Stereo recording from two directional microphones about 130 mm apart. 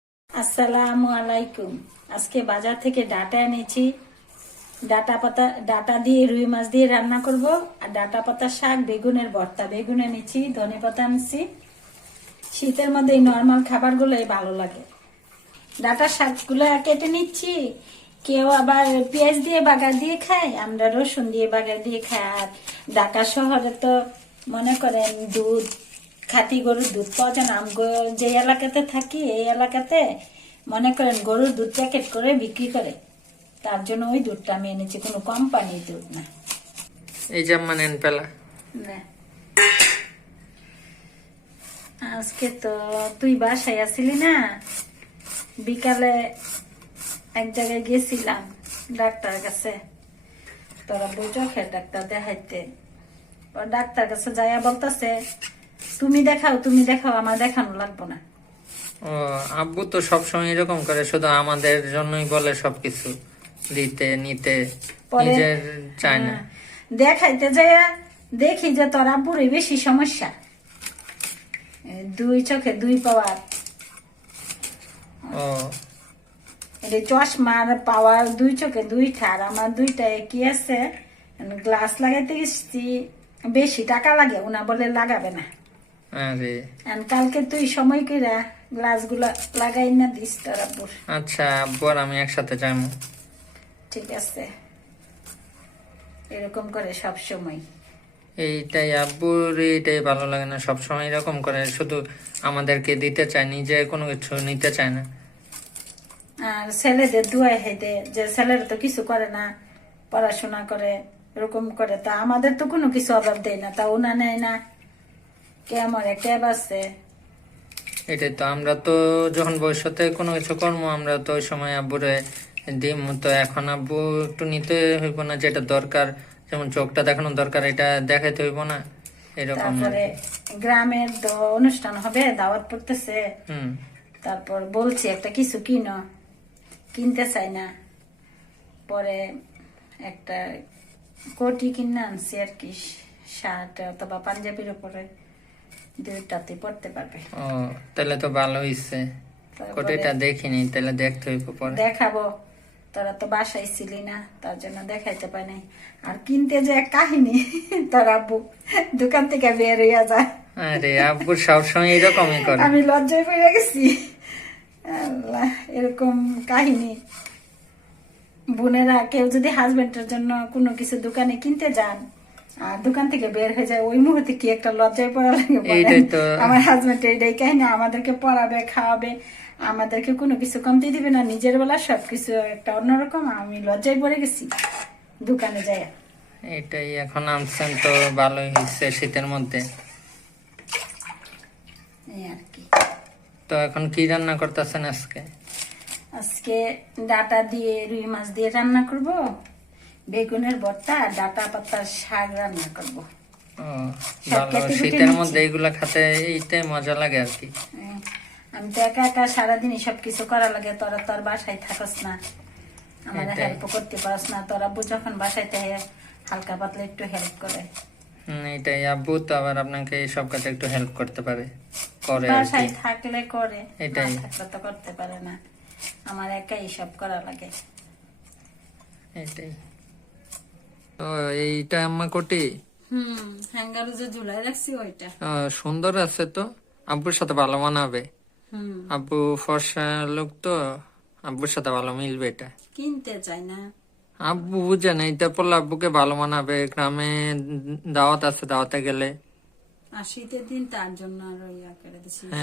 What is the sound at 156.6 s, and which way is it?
Speech, 35° left (ahead or behind).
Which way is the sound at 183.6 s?
25° left (ahead or behind).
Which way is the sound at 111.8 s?
20° left (ahead or behind).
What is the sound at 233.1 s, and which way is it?
A woman's voice, 30° left (ahead or behind).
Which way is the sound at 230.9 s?
10° left (ahead or behind).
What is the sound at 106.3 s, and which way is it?
A woman's voice, 25° left (ahead or behind).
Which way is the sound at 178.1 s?
35° left (ahead or behind).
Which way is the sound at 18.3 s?
30° left (ahead or behind).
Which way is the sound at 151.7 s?
30° left (ahead or behind).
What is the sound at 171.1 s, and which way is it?
A woman's voice, 25° left (ahead or behind).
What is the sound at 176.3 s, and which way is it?
A woman's voice, 25° left (ahead or behind).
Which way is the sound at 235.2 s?
10° left (ahead or behind).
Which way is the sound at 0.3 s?
50° left (ahead or behind).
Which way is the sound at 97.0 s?
30° left (ahead or behind).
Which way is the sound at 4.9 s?
60° left (ahead or behind).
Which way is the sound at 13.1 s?
55° left (ahead or behind).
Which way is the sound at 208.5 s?
25° left (ahead or behind).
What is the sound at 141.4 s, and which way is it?
Speech, 30° left (ahead or behind).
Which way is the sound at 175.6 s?
5° right (ahead or behind).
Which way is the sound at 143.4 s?
20° left (ahead or behind).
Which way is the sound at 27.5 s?
40° left (ahead or behind).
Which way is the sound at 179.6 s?
25° left (ahead or behind).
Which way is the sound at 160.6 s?
5° right (ahead or behind).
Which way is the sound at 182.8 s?
25° left (ahead or behind).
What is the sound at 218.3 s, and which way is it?
Speech, 5° right (ahead or behind).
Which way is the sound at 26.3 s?
50° left (ahead or behind).